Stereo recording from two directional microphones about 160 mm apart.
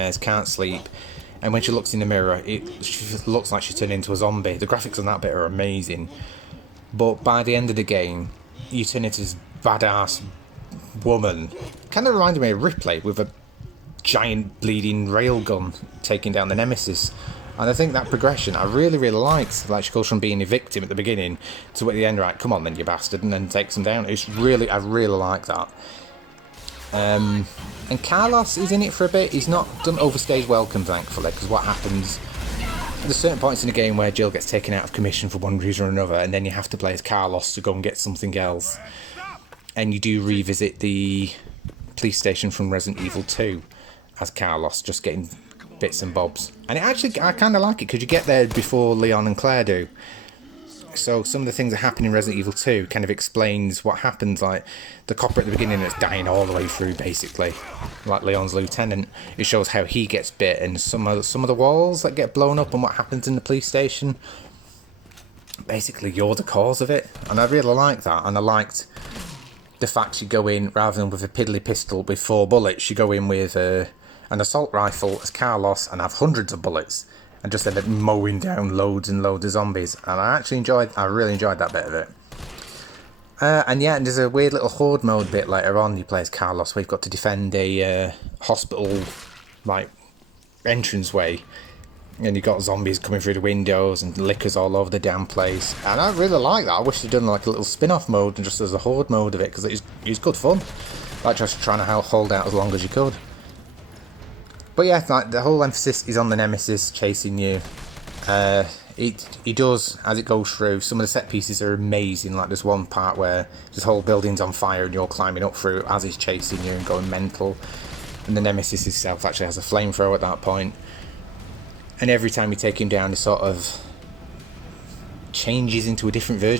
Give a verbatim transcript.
can't sleep, and when she looks in the mirror, it she looks like she's turned into a zombie. The graphics on that bit are amazing, but by the end of the game, you turn into this badass woman. Kind of reminded me of Ripley with a giant bleeding railgun taking down the Nemesis. And I think that progression I really, really liked. Like, she goes from being a victim at the beginning to at the end, right, come on then, you bastard, and then takes them down. It's really, I really like that. Um, and Carlos is in it for a bit. He's not done overstay his welcome, thankfully, because what happens, there's certain points in the game where Jill gets taken out of commission for one reason or another, and then you have to play as Carlos to go and get something else. And you do revisit the police station from Resident Evil two as Carlos, just getting bits and bobs. And it actually, I kind of like it, because you get there before Leon and Claire do. So some of the things that happen in Resident Evil two kind of explains what happens, like the copper at the beginning that's dying all the way through, basically, like Leon's lieutenant. It shows how he gets bit, and some of, some of the walls that get blown up and what happens in the police station. Basically, you're the cause of it, and I really like that. And I liked the fact you go in, rather than with a piddly pistol with four bullets, you go in with uh, an assault rifle as Carlos and have hundreds of bullets, and just end up mowing down loads and loads of zombies. And I actually enjoyed, I really enjoyed that bit of it. Uh, and yeah, and there's a weird little horde mode bit later on. You play as Carlos, where you've got to defend a uh, hospital, like, entranceway. And you've got zombies coming through the windows and lickers all over the damn place. And I really like that. I wish they'd done like a little spin-off mode and just as a horde mode of it, because it's, it's good fun. Like, just trying to hold out as long as you could. But yeah, like, the whole emphasis is on the Nemesis chasing you. Uh, it, it does, as it goes through, some of the set pieces are amazing. Like, there's one part where this whole building's on fire and you're climbing up through as he's chasing you and going mental. And the Nemesis itself actually has a flamethrower at that point. And every time you take him down, he sort of changes into a different version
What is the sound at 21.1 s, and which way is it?
Speech, 45° right (ahead or behind).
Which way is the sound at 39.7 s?
45° right (ahead or behind).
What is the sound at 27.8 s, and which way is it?
Speech, 30° right (ahead or behind).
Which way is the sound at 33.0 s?
30° right (ahead or behind).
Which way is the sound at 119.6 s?
30° right (ahead or behind).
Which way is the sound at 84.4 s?
20° right (ahead or behind).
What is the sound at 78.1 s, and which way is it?
Speech, 20° right (ahead or behind).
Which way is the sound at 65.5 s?
50° right (ahead or behind).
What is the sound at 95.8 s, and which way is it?
Speech, 35° right (ahead or behind).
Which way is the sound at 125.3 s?
35° right (ahead or behind).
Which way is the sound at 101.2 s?
30° right (ahead or behind).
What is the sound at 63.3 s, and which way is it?
Speech, 35° right (ahead or behind).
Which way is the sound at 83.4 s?
20° right (ahead or behind).